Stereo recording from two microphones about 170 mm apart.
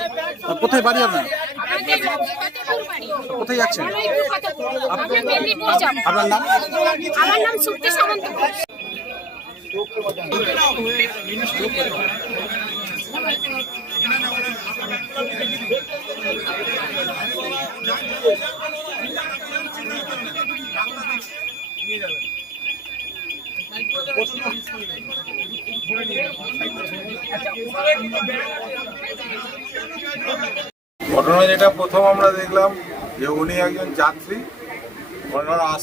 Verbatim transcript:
কোথায় বাড়ি আপনার? কোথায় যাচ্ছেন? আপনার নাম? আমার নাম সুপ্তি সামন্ত। ঘটনা যেটা প্রথম আমরা দেখলাম যে উনি একজন যাত্রী, ওনারা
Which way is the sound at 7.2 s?
Centre (ahead or behind).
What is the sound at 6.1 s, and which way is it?
A man's voice, 20° left (ahead or behind).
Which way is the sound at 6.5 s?
25° right (ahead or behind).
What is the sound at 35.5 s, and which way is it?
Speech, 5° left (ahead or behind).